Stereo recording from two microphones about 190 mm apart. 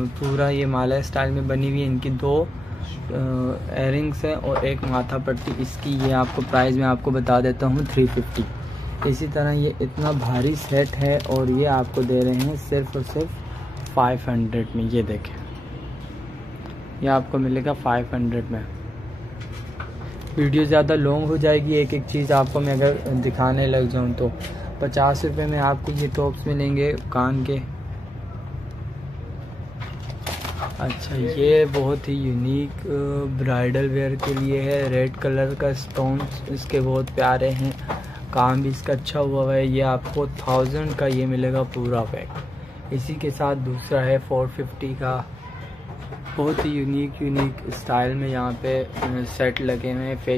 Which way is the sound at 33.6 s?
5° right (ahead or behind).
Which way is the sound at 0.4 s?
5° right (ahead or behind).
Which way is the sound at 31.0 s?
Centre (ahead or behind).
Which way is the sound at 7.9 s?
15° right (ahead or behind).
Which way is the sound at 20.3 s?
5° right (ahead or behind).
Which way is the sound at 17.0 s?
5° right (ahead or behind).